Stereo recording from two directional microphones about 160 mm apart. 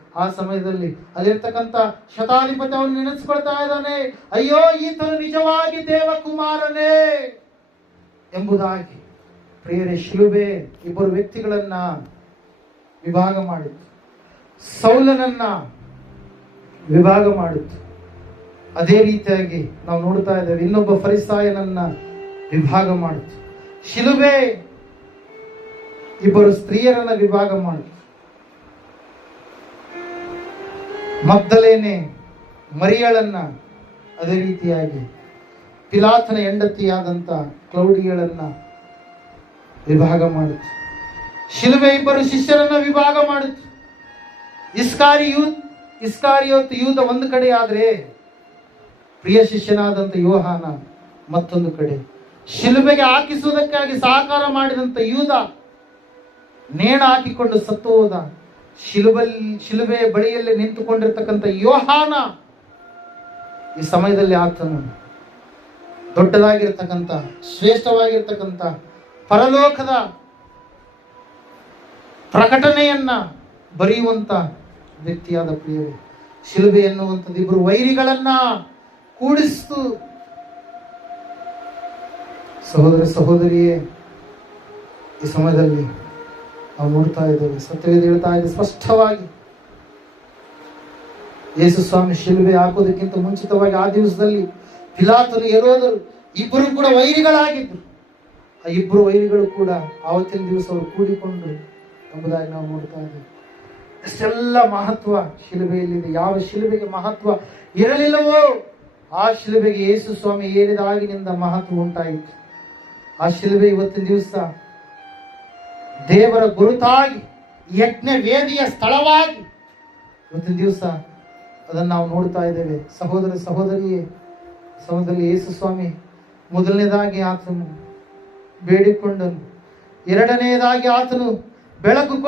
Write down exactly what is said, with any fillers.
ಆ ಸಮಯದಲ್ಲಿ ಅಲ್ಲಿರ್ತಕ್ಕಂಥ ಶತಾಧಿಪತಿ ಅವನು ನೆನೆಸ್ಕೊಳ್ತಾ ಇದ್ದಾನೆ, ಅಯ್ಯೋ ಈತನು ನಿಜವಾಗಿ ದೇವಕುಮಾರನೇ ಎಂಬುದಾಗಿ. ಪ್ರಿಯರೇ, ಶಿಲುಬೆ ಇಬ್ಬರು ವ್ಯಕ್ತಿಗಳನ್ನ ವಿಭಾಗ ಮಾಡಿತ್ತು, ಸೌಲನನ್ನ ವಿಭಾಗ ಮಾಡಿತ್ತು. ಅದೇ ರೀತಿಯಾಗಿ ನಾವು ನೋಡ್ತಾ ಇದ್ದೇವೆ, ಇನ್ನೊಬ್ಬ ಫರಿಸಾಯನನ್ನ ವಿಭಾಗ ಮಾಡಿತ್ತು. ಶಿಲುಬೆ ಇಬ್ಬರು ಸ್ತ್ರೀಯರನ್ನ ವಿಭಾಗ ಮಾಡಿತು. ಮಗ್ದಲೇನೆ ಮರಿಯಳನ್ನ, ಅದೇ ರೀತಿಯಾಗಿ ಪಿಲಾತನ ಹೆಂಡತಿಯಾದಂತ ಕ್ಲೌಡಿಯಳನ್ನ ವಿಭಾಗ ಮಾಡಿತು. ಶಿಲುಬೆ ಇಬ್ಬರು ಶಿಷ್ಯರನ್ನ ವಿಭಾಗ ಮಾಡಿತು. ಇಸ್ಕಾರಿ ಯೂತ್ ಇಸ್ಕಾರಿಯೋತ್ ಯೂದ ಒಂದು ಕಡೆ ಆದ್ರೆ ಪ್ರಿಯ ಶಿಷ್ಯನಾದಂತ ಯೋಹಾನ ಮತ್ತೊಂದು ಕಡೆ. ಶಿಲುಬೆಗೆ ಹಾಕಿಸುವುದಕ್ಕಾಗಿ ಸಹಕಾರ ಮಾಡಿದಂತ ಯೂದ ನೇಣ ಹಾಕಿಕೊಂಡು ಸತ್ತು ಹೋದ. ಶಿಲುಬಲ್ ಶಿಲುಬೆಯ ಬಳಿಯಲ್ಲಿ ನಿಂತುಕೊಂಡಿರ್ತಕ್ಕಂಥ ಯೋಹಾನ ಈ ಸಮಯದಲ್ಲಿ ಆತನು ದೊಡ್ಡದಾಗಿರ್ತಕ್ಕಂಥ ಶ್ರೇಷ್ಠವಾಗಿರ್ತಕ್ಕಂಥ ಪರಲೋಕದ ಪ್ರಕಟಣೆಯನ್ನ ಬರೆಯುವಂತ ವ್ಯಕ್ತಿಯಾದ ಪ್ರಿಯವೇ, ಶಿಲುಬೆ ಎನ್ನುವಂಥದ್ದು ಇಬ್ಬರು ವೈರಿಗಳನ್ನ ಕೂಡಿಸ್ತು. ಸಹೋದರ ಸಹೋದರಿಯೇ, ಈ ಸಮಯದಲ್ಲಿ ನಾವು ನೋಡ್ತಾ ಇದ್ದೇವೆ, ಸತ್ಯವೇದ ಹೇಳ್ತಾ ಇದೆ ಸ್ಪಷ್ಟವಾಗಿ, ಯೇಸು ಸ್ವಾಮಿ ಶಿಲುಬೆ ಹಾಕೋದಕ್ಕಿಂತ ಮುಂಚಿತವಾಗಿ ಆ ದಿವಸದಲ್ಲಿ ಪಿಲಾತನು, ಹೆರೋದರು ಇಬ್ಬರು ಕೂಡ ವೈರಿಗಳಾಗಿದ್ರು. ಆ ಇಬ್ಬರು ವೈರಿಗಳು ಕೂಡ ಆವತ್ತಿನ ದಿವಸ ಅವರು ಕೂಡಿಕೊಂಡು ಎಂಬುದಾಗಿ ನಾವು ನೋಡ್ತಾ ಇದ್ದೇವೆ. ಅಷ್ಟೆಲ್ಲ ಮಹತ್ವ ಶಿಲುಬೆಯಲ್ಲಿದೆ. ಯಾವ ಶಿಲುಬೆಗೆ ಮಹತ್ವ ಇರಲಿಲ್ಲವೋ ಆ ಶಿಲುಬೆಗೆ ಯೇಸು ಸ್ವಾಮಿ ಏರಿದ ಆಗಿನಿಂದ ಮಹತ್ವ ಉಂಟಾಯಿತು. ಆ ಶಿಲುಬೆ ಇವತ್ತಿನ ದಿವಸ ದೇವರ ಗುರುತಾಗಿ, ಯಜ್ಞ ವೇದಿಯ ಸ್ಥಳವಾಗಿ ಇವತ್ತಿನ ದಿವಸ ಅದನ್ನು ನಾವು ನೋಡ್ತಾ ಇದ್ದೇವೆ. ಸಹೋದರ ಸಹೋದರಿಯೇ, ಸಮಯದಲ್ಲಿ ಯೇಸು ಸ್ವಾಮಿ ಮೊದಲನೇದಾಗಿ ಆತನು ಬೇಡಿಕೊಂಡನು, ಎರಡನೆಯದಾಗಿ ಆತನು ಬೆಳಕು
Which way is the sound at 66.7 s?
30° right (ahead or behind).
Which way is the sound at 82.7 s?
15° right (ahead or behind).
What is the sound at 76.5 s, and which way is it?
Speech, 20° right (ahead or behind).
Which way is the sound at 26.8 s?
10° right (ahead or behind).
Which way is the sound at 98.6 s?
10° right (ahead or behind).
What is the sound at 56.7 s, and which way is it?
A man's voice, 10° right (ahead or behind).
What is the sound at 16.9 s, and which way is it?
A man's voice, 10° right (ahead or behind).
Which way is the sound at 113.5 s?
10° right (ahead or behind).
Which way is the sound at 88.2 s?
20° right (ahead or behind).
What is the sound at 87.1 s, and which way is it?
Speech, 20° right (ahead or behind).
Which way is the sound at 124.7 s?
5° right (ahead or behind).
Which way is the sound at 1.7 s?
40° right (ahead or behind).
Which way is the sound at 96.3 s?
40° right (ahead or behind).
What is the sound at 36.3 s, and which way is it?
Speech, 15° right (ahead or behind).